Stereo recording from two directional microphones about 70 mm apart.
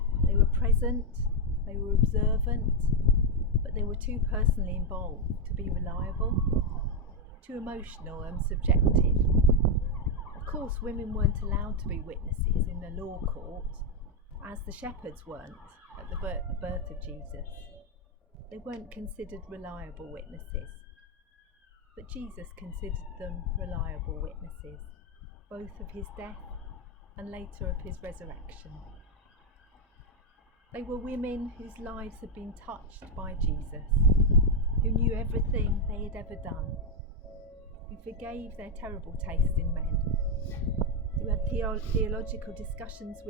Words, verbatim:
They were present, they were observant, but they were too personally involved to be reliable, too emotional and subjective. Of course, women weren't allowed to be witnesses in the law court, as the shepherds weren't at the birth of Jesus. They weren't considered reliable witnesses. But Jesus considered them reliable witnesses, both of his death and later of his resurrection. They were women whose lives had been touched by Jesus, who knew everything they had ever done, who forgave their terrible taste in men, who had theo- theological discussions with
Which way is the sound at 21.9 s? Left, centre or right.
Right.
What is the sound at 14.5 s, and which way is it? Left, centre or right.
Speech, right.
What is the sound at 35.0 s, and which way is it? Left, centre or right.
A woman's voice, right.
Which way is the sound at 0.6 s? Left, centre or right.
Right.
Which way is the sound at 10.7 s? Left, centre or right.
Right.